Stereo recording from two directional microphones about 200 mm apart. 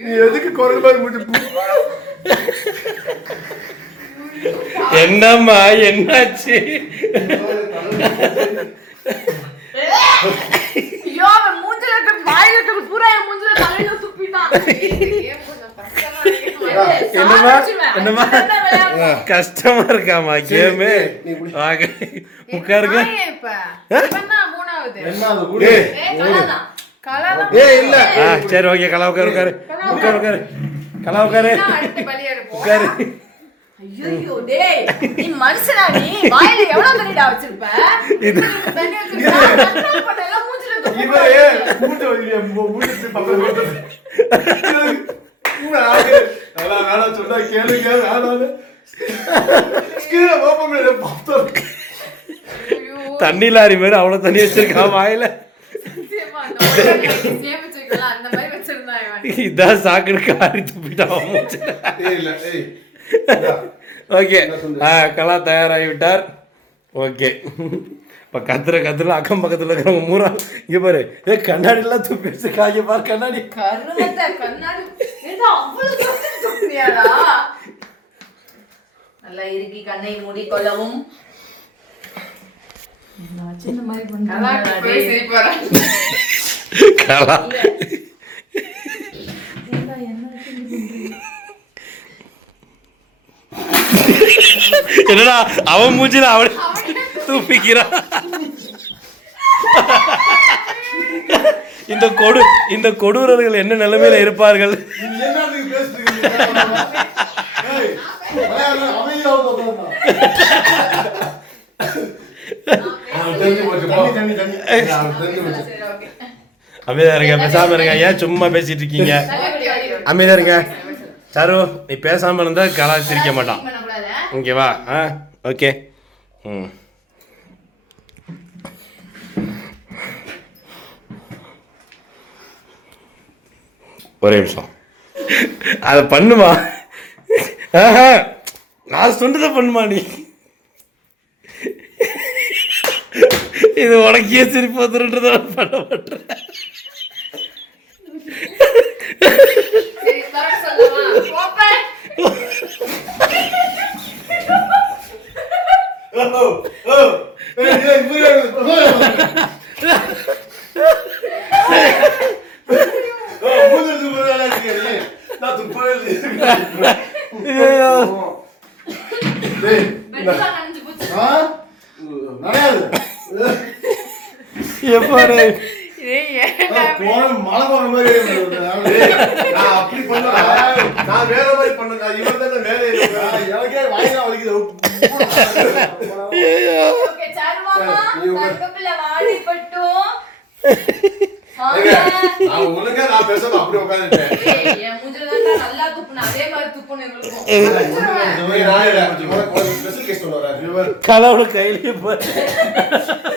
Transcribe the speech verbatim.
என்னம்மா என்னாச்சு? கஷ்டமா இருக்காமா கேமு? உட்காருங்க. சரி ஓகே, கலா உட்காரு உட்காரு உட்காரு உட்காரு கலா உட்காரு உட்காரு. தண்ணி லாரி மாதிரி அவ்வளவு தண்ணி வச்சிருக்கான் வாயில. இதான் சாக்கடை காரி துப்பிட்டான். ஓகே, கலா தயாராகிவிட்டார். ஓகே, இப்போ கத்துற கத்துற அக்கம் பக்கத்தில் இருக்கிறவங்க மூரா இங்கே பாரு, ஏ கண்ணாடிலாம் துப்பி வச்சிருக்காங்க பாரு. கண்ணாடி நல்லா இறுக்கி கண்ணை மூடிக்கொள்ளவும். கலா என்னடா அவன் மூஞ்சில அவளை தூப்பிக்கிறான். இந்த கொடு இந்த கொடூரர்கள் என்ன நிலைமையில இருப்பார்கள்? அமைதியா இருங்க, பேசாம இருங்க. ஏன் சும்மா பேசிட்டு இருக்கீங்க? அமைதியா இருங்க. சரு, நீ பேசாம இருந்தா கலா சிரிக்க மாட்டான். ஓகேவா? ஆ ஓகே. ம் ஒரே நிமிஷம் அதை பண்ணுமா? நான் சொன்னதை பண்ணுமா நீ? இது உனக்கே சிரிப்பு வந்துருன்றத பண்ண மாட்டேன். கலவுல கையிலேயே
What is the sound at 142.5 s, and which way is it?
Slap, 5° right (ahead or behind).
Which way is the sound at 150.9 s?
15° right (ahead or behind).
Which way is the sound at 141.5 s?
5° right (ahead or behind).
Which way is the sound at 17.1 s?
15° left (ahead or behind).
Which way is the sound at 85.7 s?
5° left (ahead or behind).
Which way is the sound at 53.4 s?
10° left (ahead or behind).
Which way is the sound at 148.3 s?
5° right (ahead or behind).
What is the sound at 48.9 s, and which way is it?
A man's voice, 15° left (ahead or behind).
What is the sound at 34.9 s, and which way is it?
Speech, 10° left (ahead or behind).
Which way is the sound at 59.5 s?
Centre (ahead or behind).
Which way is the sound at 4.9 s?
Centre (ahead or behind).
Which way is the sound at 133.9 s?
10° right (ahead or behind).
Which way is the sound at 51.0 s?
15° left (ahead or behind).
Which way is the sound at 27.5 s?
50° left (ahead or behind).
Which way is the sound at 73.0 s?
25° right (ahead or behind).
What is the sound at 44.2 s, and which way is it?
Speech, 15° left (ahead or behind).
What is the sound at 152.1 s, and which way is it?
Laughter, 15° right (ahead or behind).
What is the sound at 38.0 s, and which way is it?
Speech, 15° left (ahead or behind).